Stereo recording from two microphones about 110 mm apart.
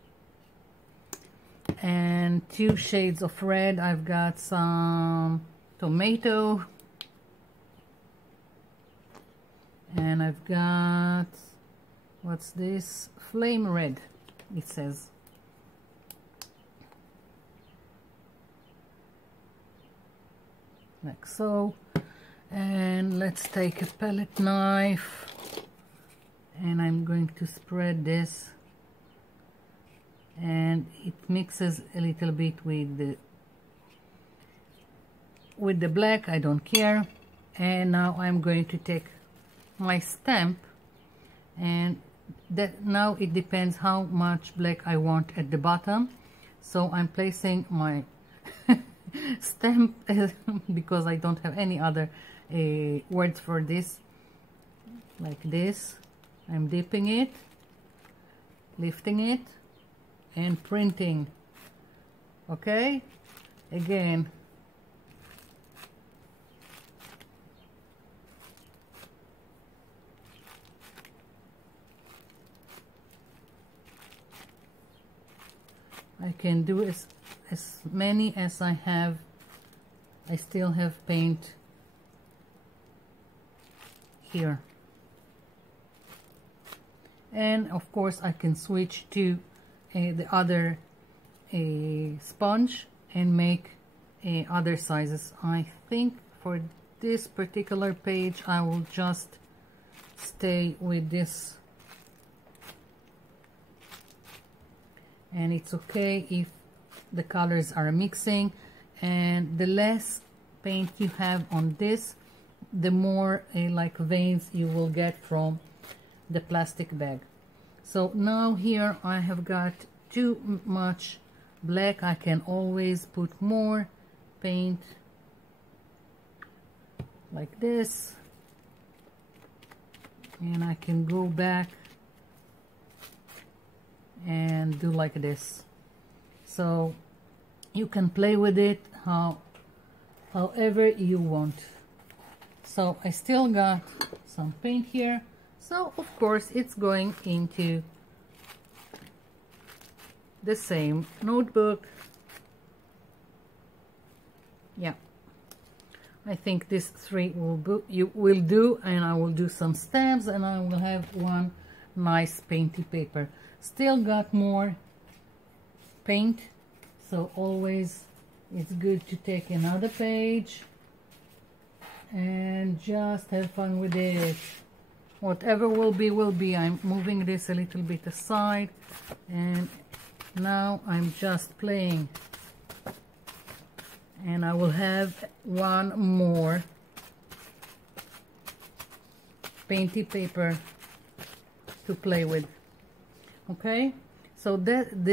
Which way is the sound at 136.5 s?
30° right (ahead or behind).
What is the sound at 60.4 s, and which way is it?
Speech, 40° right (ahead or behind).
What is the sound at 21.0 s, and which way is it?
Speech, 30° right (ahead or behind).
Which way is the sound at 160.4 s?
80° right.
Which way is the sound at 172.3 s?
75° right (ahead or behind).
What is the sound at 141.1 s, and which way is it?
Speech, 85° right.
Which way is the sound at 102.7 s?
20° right (ahead or behind).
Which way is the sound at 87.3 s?
25° right (ahead or behind).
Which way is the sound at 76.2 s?
35° right (ahead or behind).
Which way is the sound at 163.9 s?
75° right (ahead or behind).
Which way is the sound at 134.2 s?
25° right (ahead or behind).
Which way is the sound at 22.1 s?
5° right (ahead or behind).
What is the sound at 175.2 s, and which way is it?
Speech, 25° right (ahead or behind).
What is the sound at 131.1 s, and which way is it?
Speech, 30° right (ahead or behind).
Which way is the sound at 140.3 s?
70° right (ahead or behind).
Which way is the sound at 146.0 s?
15° right (ahead or behind).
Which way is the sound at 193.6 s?
30° right (ahead or behind).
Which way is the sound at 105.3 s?
40° right (ahead or behind).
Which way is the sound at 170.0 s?
70° right (ahead or behind).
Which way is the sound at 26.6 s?
25° right (ahead or behind).